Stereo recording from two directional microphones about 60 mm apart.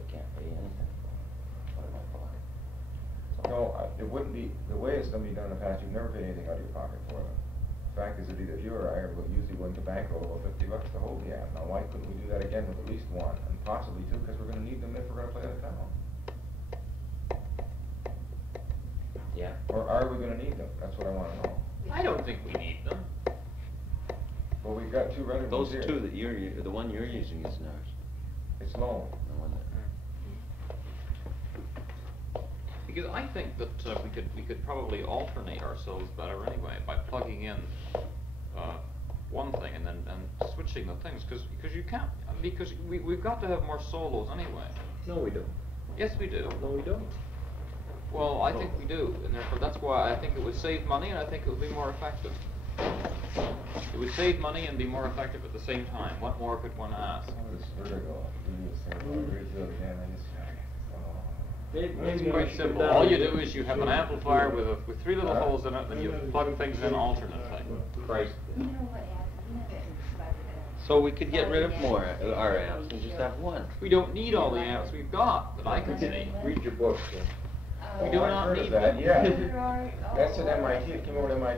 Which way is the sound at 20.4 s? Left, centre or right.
Right.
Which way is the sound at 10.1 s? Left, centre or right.
Right.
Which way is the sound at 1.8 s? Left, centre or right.
Right.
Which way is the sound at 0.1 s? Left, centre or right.
Right.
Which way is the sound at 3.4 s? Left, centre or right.
Right.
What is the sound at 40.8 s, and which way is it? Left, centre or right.
A man's voice, right.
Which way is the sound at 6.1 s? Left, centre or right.
Right.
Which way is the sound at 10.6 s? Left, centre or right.
Right.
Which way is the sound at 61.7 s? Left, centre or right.
Right.